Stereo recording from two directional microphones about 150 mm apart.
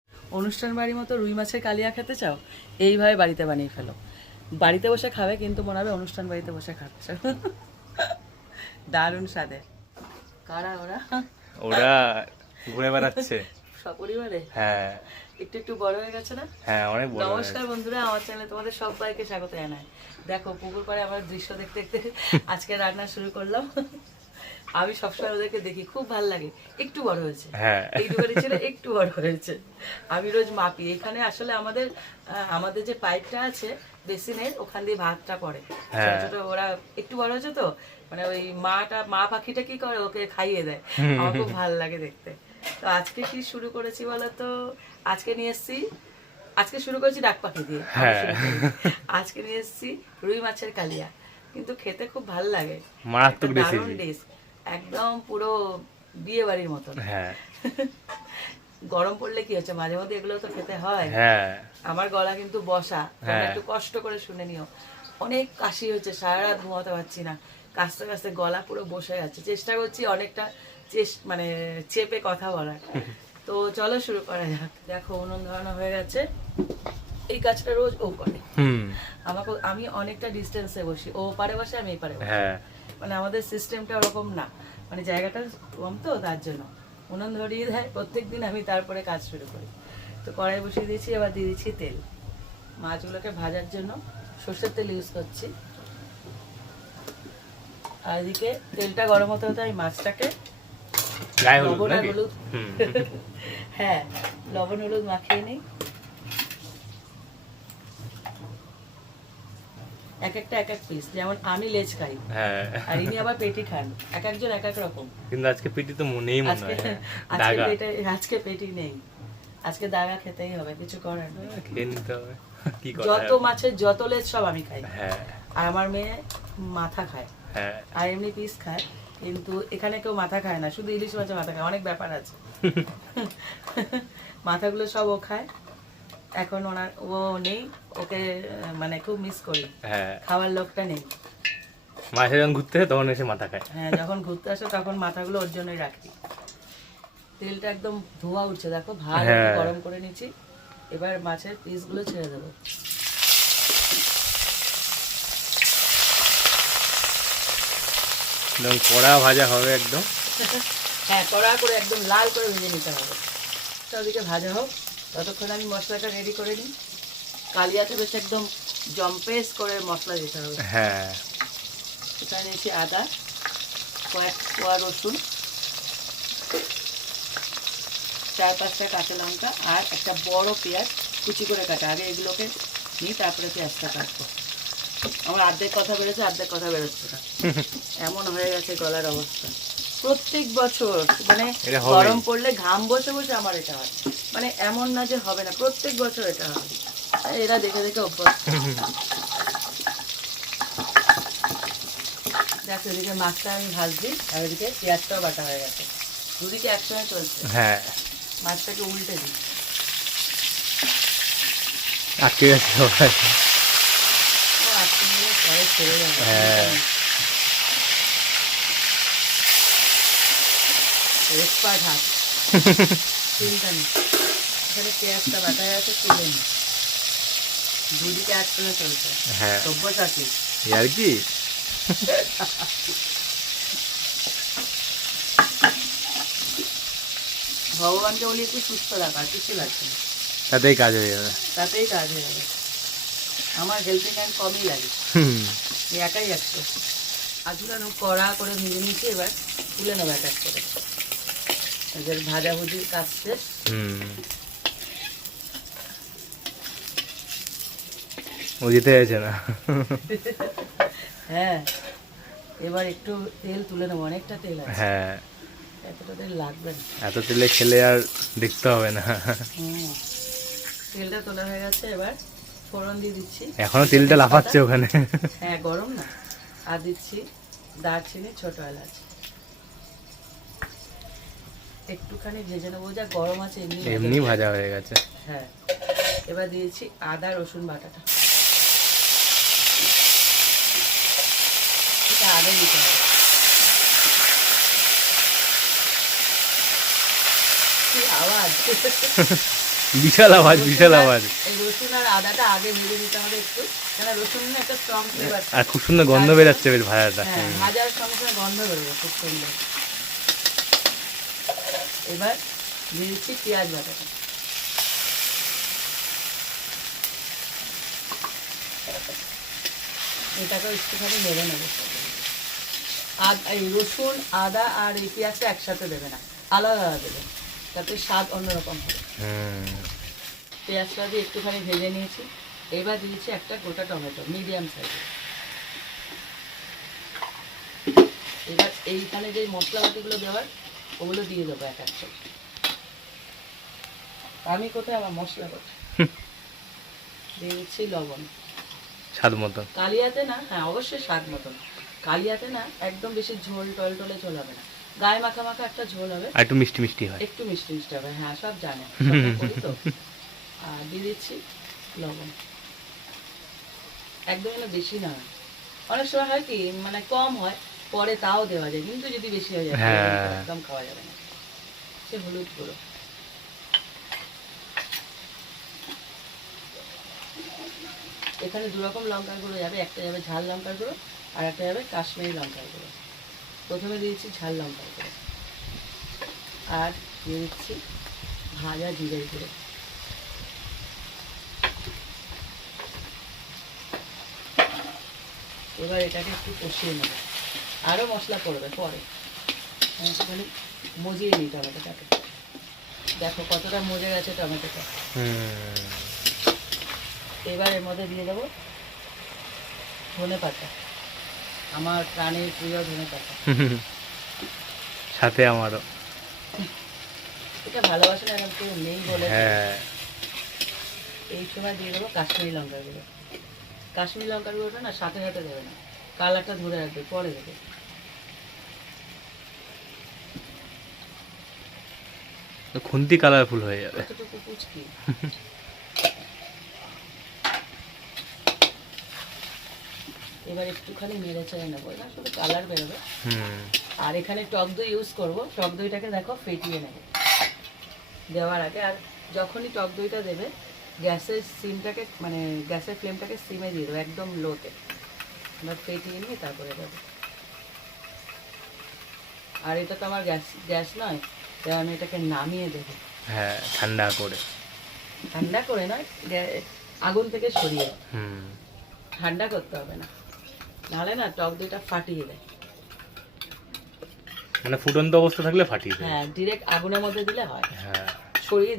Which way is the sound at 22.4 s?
25° left (ahead or behind).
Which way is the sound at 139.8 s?
5° left (ahead or behind).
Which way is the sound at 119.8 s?
25° left (ahead or behind).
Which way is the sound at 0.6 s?
20° left (ahead or behind).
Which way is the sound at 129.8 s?
20° left (ahead or behind).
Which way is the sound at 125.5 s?
20° left (ahead or behind).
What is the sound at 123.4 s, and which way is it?
Speech, 25° left (ahead or behind).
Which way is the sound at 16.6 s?
20° right (ahead or behind).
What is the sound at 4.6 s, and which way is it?
A woman's voice, 45° left (ahead or behind).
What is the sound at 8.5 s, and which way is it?
Speech, 25° left (ahead or behind).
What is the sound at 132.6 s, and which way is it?
Speech, 10° left (ahead or behind).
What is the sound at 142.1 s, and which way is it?
Speech, 5° left (ahead or behind).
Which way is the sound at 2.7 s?
65° left (ahead or behind).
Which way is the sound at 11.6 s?
5° right (ahead or behind).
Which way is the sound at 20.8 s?
20° left (ahead or behind).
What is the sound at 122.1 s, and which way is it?
Speech, 5° left (ahead or behind).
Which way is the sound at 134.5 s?
25° left (ahead or behind).